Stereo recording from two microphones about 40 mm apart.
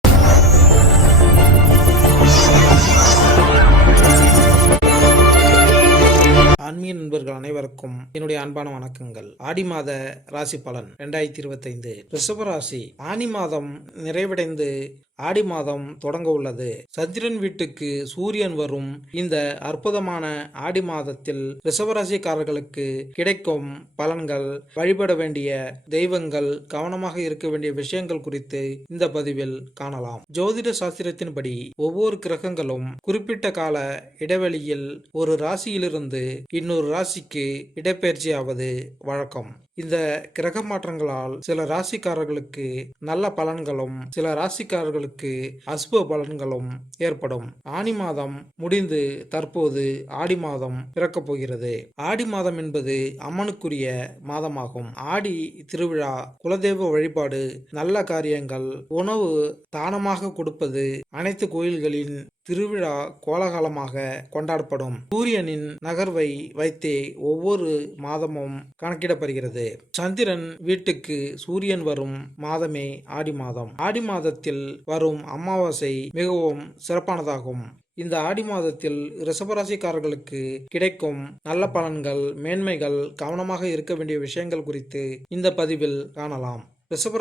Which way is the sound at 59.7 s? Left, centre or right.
Centre.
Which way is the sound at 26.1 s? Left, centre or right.
Centre.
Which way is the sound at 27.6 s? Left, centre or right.
Centre.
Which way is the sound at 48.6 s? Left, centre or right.
Left.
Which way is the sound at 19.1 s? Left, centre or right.
Centre.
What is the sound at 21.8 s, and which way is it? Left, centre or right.
Speech, centre.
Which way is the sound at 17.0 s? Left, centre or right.
Centre.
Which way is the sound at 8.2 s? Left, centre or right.
Right.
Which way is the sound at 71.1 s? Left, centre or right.
Centre.